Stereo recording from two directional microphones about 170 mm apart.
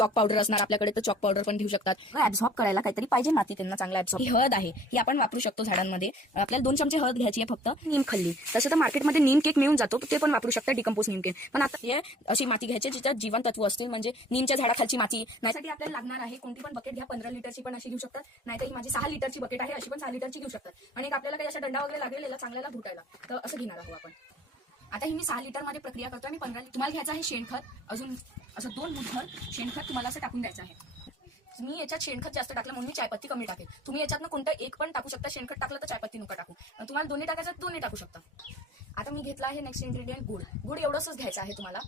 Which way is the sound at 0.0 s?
30° left (ahead or behind).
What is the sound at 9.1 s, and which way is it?
Speech, 15° right (ahead or behind).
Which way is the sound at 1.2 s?
40° left (ahead or behind).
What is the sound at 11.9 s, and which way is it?
Speech, 35° left (ahead or behind).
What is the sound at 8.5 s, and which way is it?
Speech, 15° right (ahead or behind).